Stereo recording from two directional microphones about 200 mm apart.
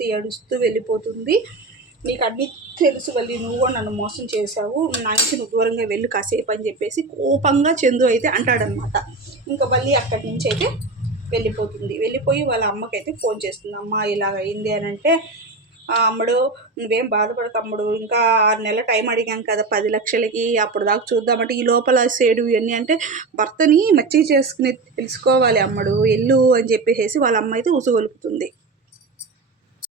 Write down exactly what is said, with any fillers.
భక్తి ఏడుస్తూ వెళ్ళిపోతుంది. నీకు అన్నీ తెలుసు వెళ్ళి నువ్వు కూడా నన్ను మోసం చేసావు, నా నుంచి నువ్వు దూరంగా వెళ్ళి కాసేపు అని చెప్పేసి కోపంగా చందు అయితే అంటాడనమాట. ఇంకా వల్లి అక్కడి నుంచి అయితే వెళ్ళిపోతుంది. వెళ్ళిపోయి వాళ్ళ అమ్మకైతే ఫోన్ చేస్తుంది. అమ్మ ఇలాగ అయింది అని అంటే, అమ్ముడు నువ్వేం బాధపడకు అమ్ముడు, ఇంకా ఆరు నెలల టైం అడిగాం కదా పది లక్షలకి, అప్పుడు దాకా చూద్దామంటే ఈ లోపల సేడు ఇవన్నీ అంటే భర్తని మచ్చి చేసుకుని తెలుసుకోవాలి అమ్ముడు, ఎల్లు అని చెప్పేసి వాళ్ళ అమ్మ అయితే ఉసుగొలుపుతుంది.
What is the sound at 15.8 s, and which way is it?
Speech, 50° right (ahead or behind).